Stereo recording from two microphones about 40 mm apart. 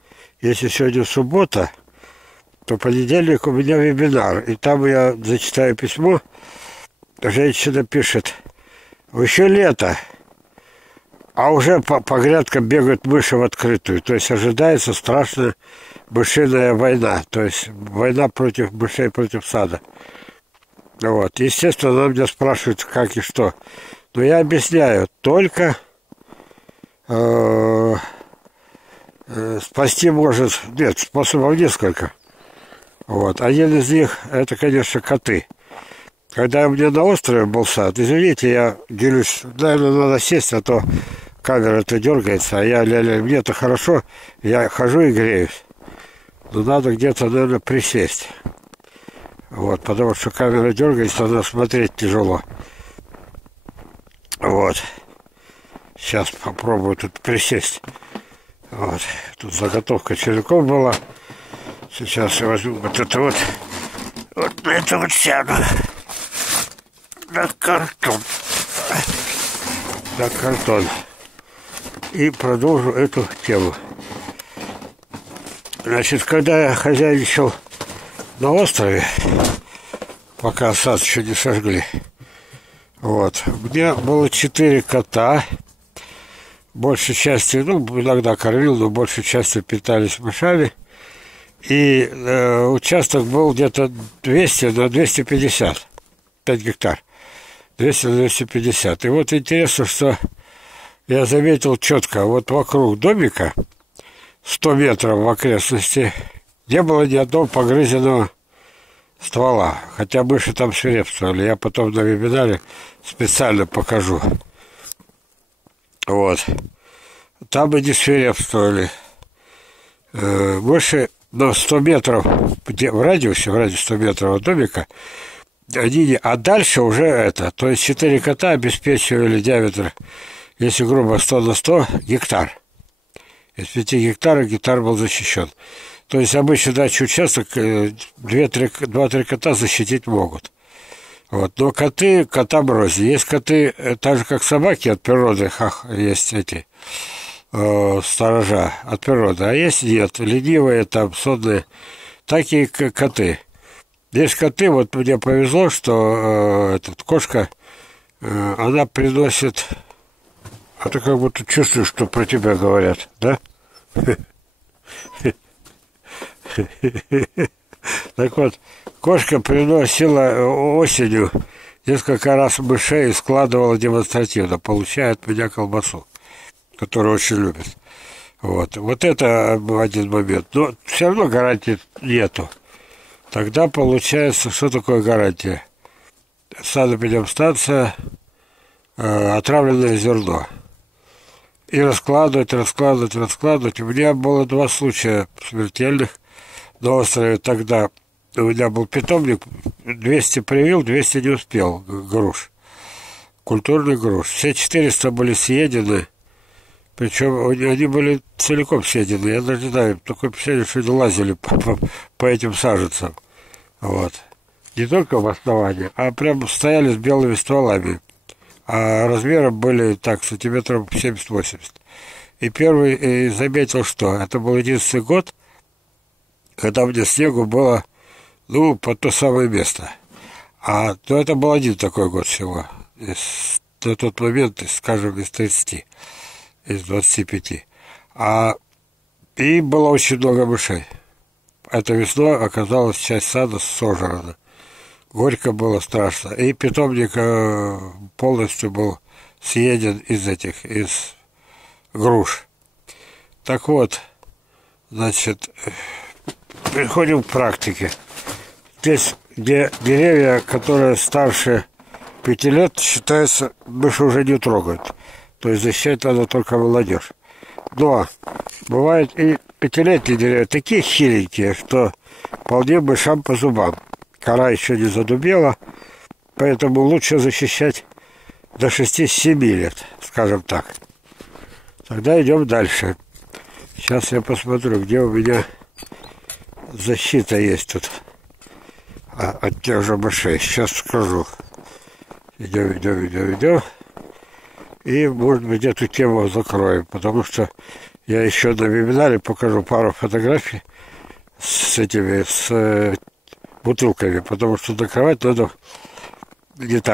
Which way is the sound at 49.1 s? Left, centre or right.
Centre.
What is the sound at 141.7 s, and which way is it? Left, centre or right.
Speech, centre.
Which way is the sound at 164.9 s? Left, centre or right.
Centre.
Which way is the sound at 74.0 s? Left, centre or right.
Centre.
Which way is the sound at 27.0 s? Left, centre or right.
Centre.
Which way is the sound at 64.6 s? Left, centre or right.
Centre.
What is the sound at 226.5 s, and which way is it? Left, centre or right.
Speech, centre.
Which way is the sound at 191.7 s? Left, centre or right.
Centre.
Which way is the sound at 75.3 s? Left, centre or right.
Centre.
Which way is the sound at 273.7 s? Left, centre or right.
Centre.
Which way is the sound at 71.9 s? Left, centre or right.
Centre.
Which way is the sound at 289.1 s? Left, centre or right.
Centre.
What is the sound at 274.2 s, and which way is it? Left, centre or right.
Speech, centre.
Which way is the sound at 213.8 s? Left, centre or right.
Centre.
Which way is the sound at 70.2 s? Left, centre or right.
Centre.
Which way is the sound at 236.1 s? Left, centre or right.
Centre.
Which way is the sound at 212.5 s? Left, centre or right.
Centre.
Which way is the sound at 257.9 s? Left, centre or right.
Centre.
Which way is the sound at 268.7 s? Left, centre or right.
Centre.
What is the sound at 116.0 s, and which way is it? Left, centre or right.
Speech, centre.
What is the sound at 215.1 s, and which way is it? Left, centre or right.
Speech, centre.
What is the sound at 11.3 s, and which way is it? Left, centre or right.
Speech, centre.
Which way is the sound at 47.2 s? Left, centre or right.
Centre.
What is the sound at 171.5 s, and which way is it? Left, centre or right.
Speech, centre.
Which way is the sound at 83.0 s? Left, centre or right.
Centre.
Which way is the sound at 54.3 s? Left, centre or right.
Centre.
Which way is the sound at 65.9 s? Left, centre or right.
Centre.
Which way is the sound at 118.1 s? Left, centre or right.
Centre.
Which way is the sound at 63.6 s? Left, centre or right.
Centre.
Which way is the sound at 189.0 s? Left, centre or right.
Centre.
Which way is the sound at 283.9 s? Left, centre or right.
Centre.